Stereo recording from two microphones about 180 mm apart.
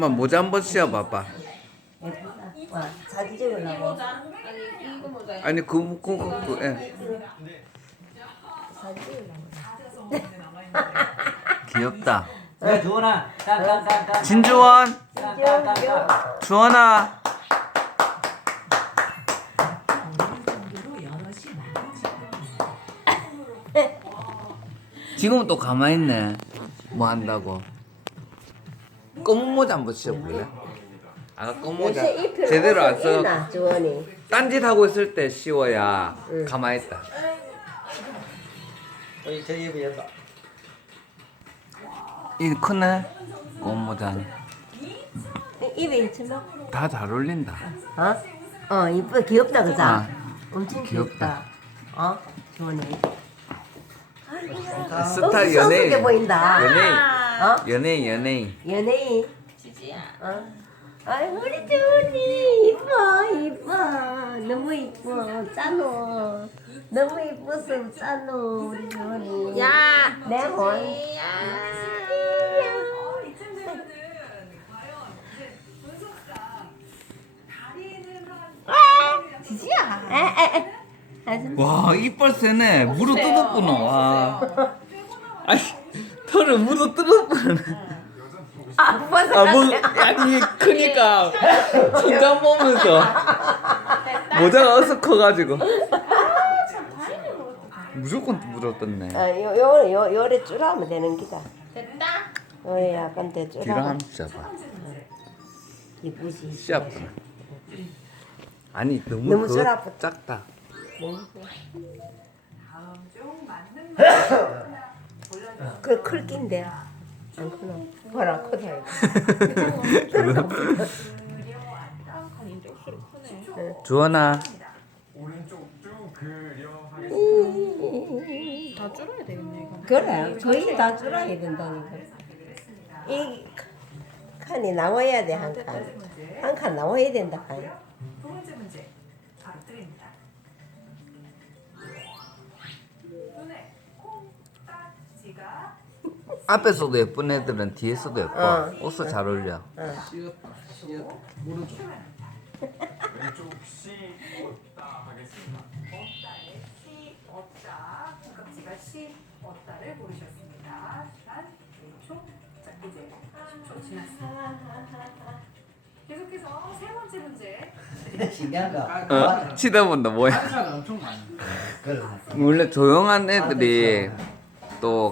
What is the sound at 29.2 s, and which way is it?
Speech, 25° left (ahead or behind).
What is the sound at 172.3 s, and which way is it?
A man's voice, 15° left (ahead or behind).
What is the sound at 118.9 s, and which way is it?
Chuckle, 10° left (ahead or behind).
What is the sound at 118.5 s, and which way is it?
Speech, centre (ahead or behind).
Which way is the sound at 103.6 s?
15° left (ahead or behind).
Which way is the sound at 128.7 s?
55° left (ahead or behind).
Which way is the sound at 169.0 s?
5° left (ahead or behind).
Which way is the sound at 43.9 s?
5° left (ahead or behind).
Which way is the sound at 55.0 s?
15° left (ahead or behind).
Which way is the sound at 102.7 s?
30° left (ahead or behind).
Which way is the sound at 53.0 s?
20° right (ahead or behind).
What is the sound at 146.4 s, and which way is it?
Speech, 20° left (ahead or behind).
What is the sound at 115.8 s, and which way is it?
Chuckle, 15° left (ahead or behind).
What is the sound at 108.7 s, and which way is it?
A woman's voice, 15° left (ahead or behind).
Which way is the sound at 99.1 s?
30° left (ahead or behind).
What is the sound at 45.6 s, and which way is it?
A woman's voice, 25° left (ahead or behind).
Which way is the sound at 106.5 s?
10° left (ahead or behind).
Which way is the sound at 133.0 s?
35° left (ahead or behind).